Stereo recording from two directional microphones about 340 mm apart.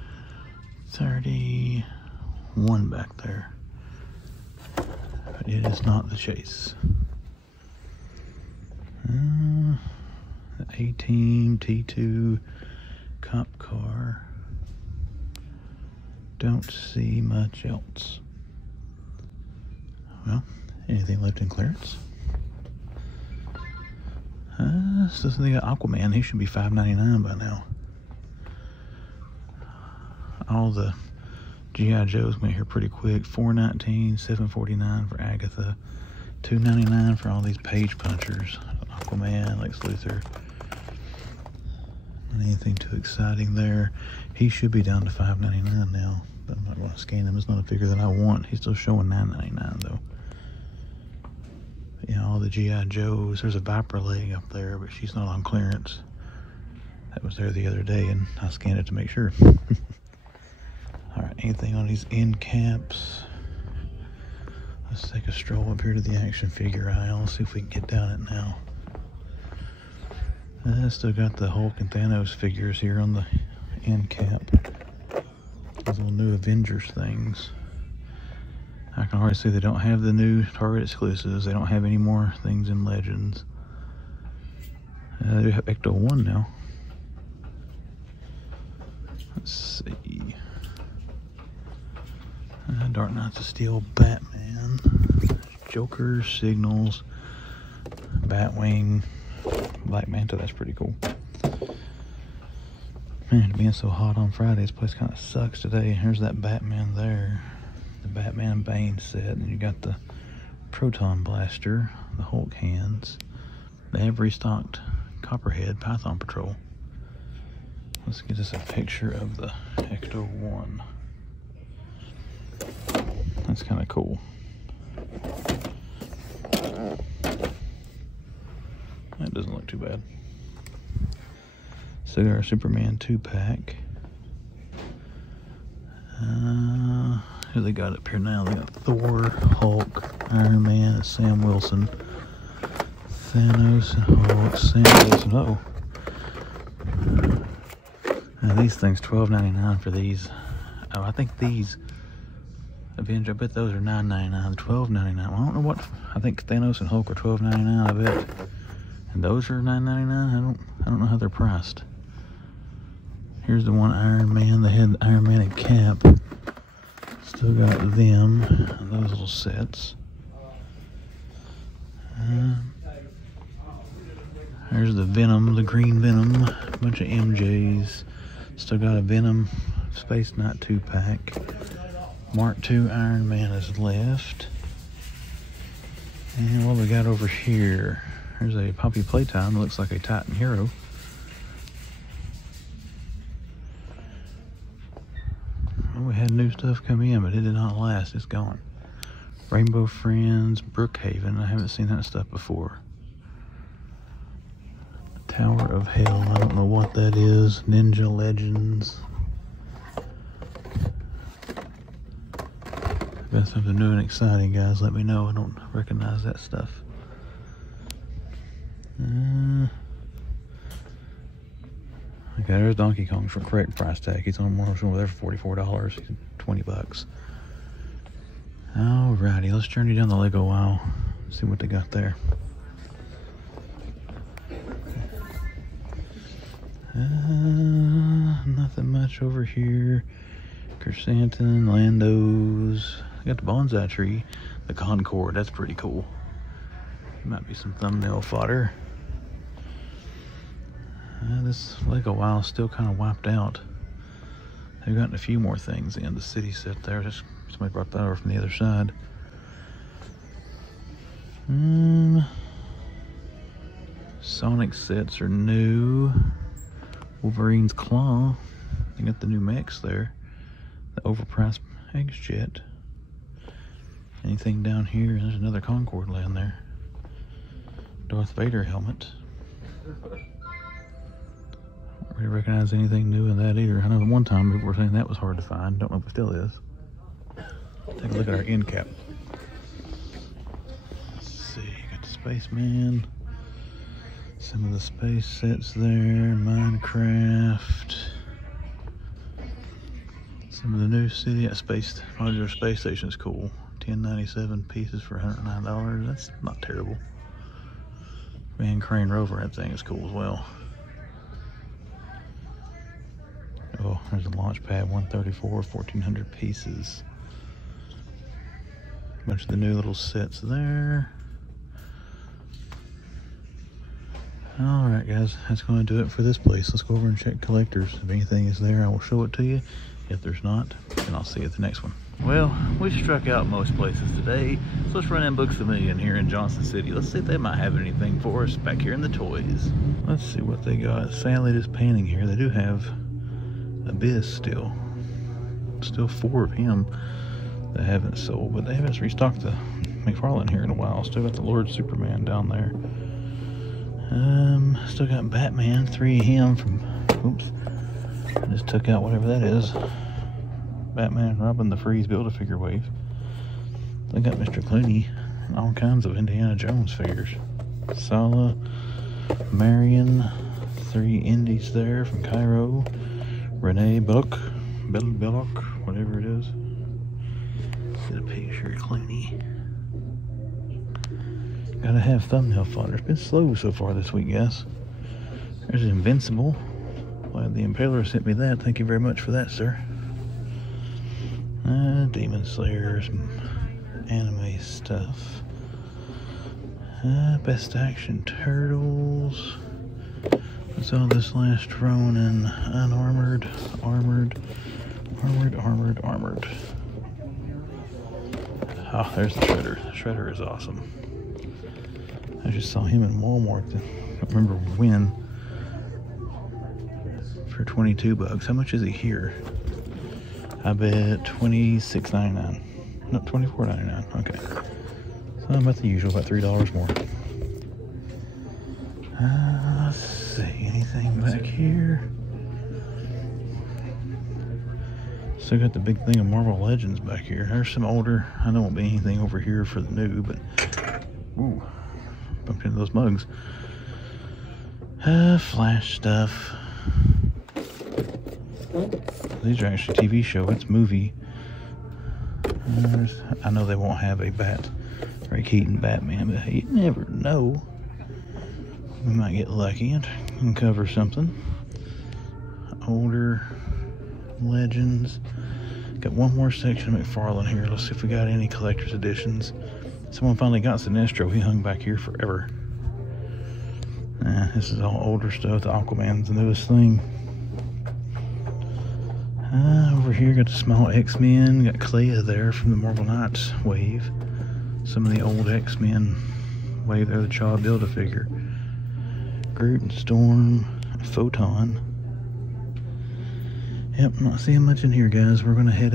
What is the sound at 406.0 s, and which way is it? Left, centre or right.
Speech, centre.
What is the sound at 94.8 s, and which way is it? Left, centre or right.
Rodents, right.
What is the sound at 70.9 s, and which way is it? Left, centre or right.
Speech, centre.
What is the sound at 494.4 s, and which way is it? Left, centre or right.
Speech, centre.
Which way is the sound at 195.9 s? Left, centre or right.
Centre.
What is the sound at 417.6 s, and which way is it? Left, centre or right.
Speech, centre.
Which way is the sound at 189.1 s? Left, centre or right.
Centre.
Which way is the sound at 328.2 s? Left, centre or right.
Centre.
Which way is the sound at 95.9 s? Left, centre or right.
Centre.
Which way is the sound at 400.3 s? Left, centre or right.
Centre.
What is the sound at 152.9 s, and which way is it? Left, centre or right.
A man's voice, centre.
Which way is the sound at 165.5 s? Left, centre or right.
Centre.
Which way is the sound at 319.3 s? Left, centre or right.
Centre.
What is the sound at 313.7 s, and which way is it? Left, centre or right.
Speech, centre.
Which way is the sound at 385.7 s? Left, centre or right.
Centre.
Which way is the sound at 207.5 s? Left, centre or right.
Centre.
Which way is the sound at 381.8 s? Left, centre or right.
Centre.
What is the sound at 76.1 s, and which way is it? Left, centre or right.
Speech, centre.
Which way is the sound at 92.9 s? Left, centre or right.
Centre.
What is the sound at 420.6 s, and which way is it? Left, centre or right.
Speech, centre.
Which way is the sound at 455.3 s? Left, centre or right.
Centre.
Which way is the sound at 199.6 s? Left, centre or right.
Centre.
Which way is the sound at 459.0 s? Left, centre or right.
Centre.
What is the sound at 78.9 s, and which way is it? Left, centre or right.
Speech, centre.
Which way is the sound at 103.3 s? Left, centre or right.
Centre.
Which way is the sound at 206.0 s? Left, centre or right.
Centre.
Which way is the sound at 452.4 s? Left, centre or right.
Centre.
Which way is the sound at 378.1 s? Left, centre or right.
Centre.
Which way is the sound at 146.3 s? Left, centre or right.
Centre.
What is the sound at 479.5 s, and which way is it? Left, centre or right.
Speech, centre.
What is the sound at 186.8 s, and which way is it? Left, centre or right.
Speech, centre.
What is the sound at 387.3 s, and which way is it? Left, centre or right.
Speech, centre.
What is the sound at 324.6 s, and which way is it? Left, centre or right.
Speech, centre.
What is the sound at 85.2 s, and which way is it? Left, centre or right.
Speech, centre.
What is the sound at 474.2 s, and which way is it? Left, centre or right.
Speech, centre.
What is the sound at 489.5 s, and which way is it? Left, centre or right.
Speech, centre.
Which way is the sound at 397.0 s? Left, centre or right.
Centre.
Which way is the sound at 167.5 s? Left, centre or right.
Right.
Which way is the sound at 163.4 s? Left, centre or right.
Centre.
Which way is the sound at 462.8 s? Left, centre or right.
Centre.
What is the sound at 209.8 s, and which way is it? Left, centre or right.
Wood, centre.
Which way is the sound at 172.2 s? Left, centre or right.
Centre.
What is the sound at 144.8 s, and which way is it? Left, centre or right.
A man's voice, centre.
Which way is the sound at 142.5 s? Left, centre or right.
Centre.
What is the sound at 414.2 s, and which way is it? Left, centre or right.
Speech, centre.